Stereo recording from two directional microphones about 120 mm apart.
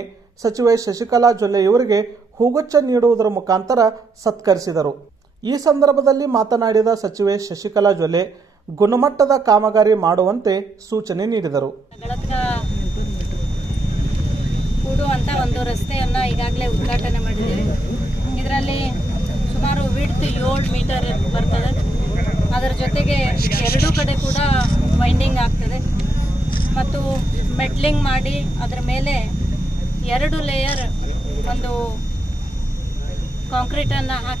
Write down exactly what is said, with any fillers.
ಸಚಿವೆ ಶಶಿಕಲಾ ಜೊಲ್ಲೆ ಇವರಿಗೆ ಹೂಗುಚ್ಛ ನೀಡುವುದರ ಮುಖಾಂತರ ಸತ್ಕರಿಸಿದರು. ಈ ಸಂದರ್ಭದಲ್ಲಿ ಮಾತನಾಡಿದ ಸಚಿವೆ ಶಶಿಕಲಾ ಜೊಲ್ಲೆ ಗುಣಮಟ್ಟದ ಕಾಮಗಾರಿ ಮಾಡುವಂತೆ ಸೂಚನೆ ನೀಡಿದರು. ಕೂಡುವಂತ ಒಂದು ರಸ್ತೆಯನ್ನ ಈಗಾಗಲೇ ಉದ್ಘಾಟನೆ ಮಾಡಿದ್ದೀವಿ. ಇದರಲ್ಲಿ ಸುಮಾರು ವಿಡ್ತ್ ಏಳು ಮೀಟರ್ ಬರ್ತದೆ. ಅದರ ಜೊತೆಗೆ ಎರಡೂ ಕಡೆ ಕೂಡ ವೈಂಡಿಂಗ್ ಆಗ್ತದೆ ಮತ್ತು ಮೆಟ್ಲಿಂಗ್ ಮಾಡಿ ಅದರ ಮೇಲೆ ಎರಡು ಲೇಯರ್ ಒಂದು ಕಾಂಕ್ರೀಟನ್ನು ಹಾಕಿ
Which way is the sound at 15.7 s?
60° left (ahead or behind).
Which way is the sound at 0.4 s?
30° right (ahead or behind).